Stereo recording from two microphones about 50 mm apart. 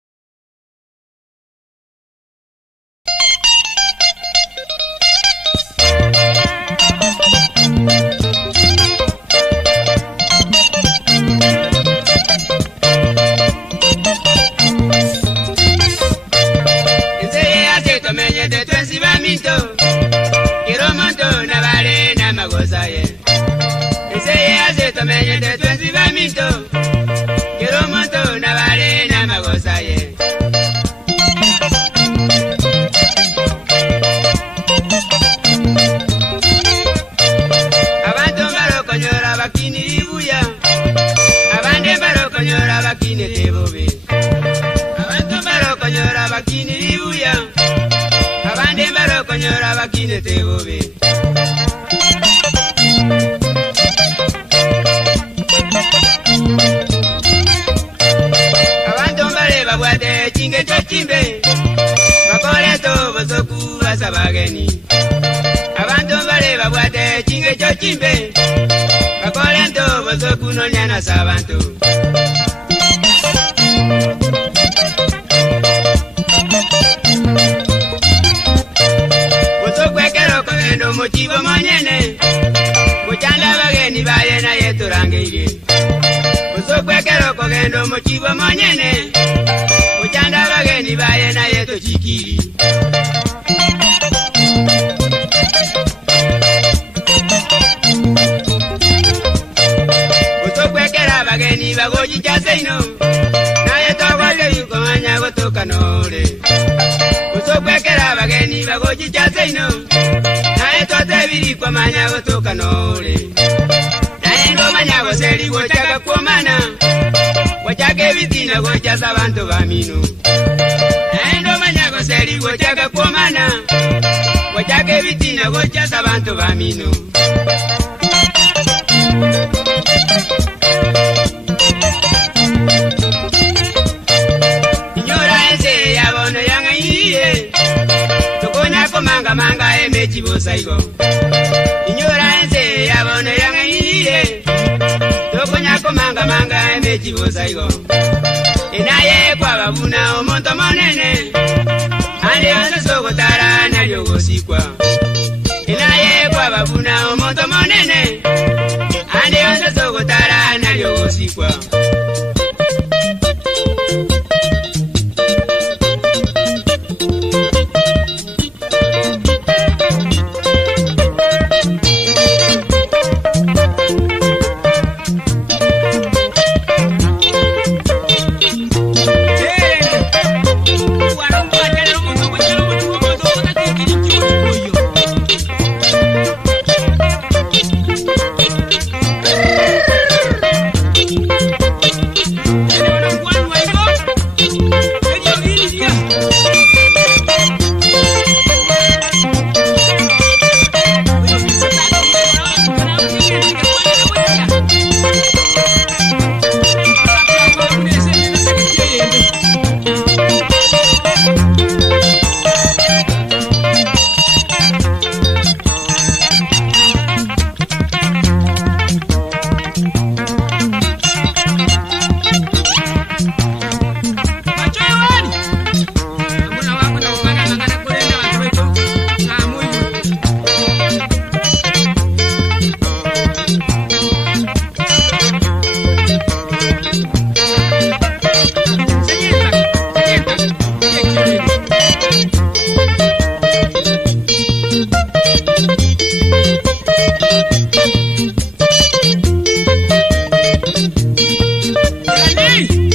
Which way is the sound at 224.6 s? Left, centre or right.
Centre.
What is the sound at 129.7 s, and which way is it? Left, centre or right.
Music, centre.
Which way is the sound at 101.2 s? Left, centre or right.
Right.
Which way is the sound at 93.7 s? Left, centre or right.
Right.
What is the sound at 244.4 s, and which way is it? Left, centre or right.
Music, centre.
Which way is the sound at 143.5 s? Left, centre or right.
Right.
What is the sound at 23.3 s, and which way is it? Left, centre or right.
Music, centre.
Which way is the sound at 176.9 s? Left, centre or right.
Right.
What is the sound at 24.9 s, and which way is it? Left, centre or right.
Music, centre.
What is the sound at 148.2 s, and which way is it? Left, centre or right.
Music, centre.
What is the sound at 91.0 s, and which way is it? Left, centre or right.
Music, right.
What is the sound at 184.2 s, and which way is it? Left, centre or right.
Music, right.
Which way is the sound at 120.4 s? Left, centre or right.
Right.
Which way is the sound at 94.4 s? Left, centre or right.
Centre.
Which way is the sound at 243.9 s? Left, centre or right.
Right.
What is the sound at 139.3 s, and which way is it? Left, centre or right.
Music, right.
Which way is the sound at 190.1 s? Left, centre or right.
Centre.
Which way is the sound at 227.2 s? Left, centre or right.
Centre.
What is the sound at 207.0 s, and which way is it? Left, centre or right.
Music, right.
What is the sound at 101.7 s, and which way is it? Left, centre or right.
Music, centre.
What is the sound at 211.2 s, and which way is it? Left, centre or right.
Music, right.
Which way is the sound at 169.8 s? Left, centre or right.
Right.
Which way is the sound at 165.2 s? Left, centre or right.
Right.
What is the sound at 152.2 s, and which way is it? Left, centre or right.
Music, centre.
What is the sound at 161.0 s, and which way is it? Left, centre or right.
Music, centre.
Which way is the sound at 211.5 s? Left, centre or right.
Centre.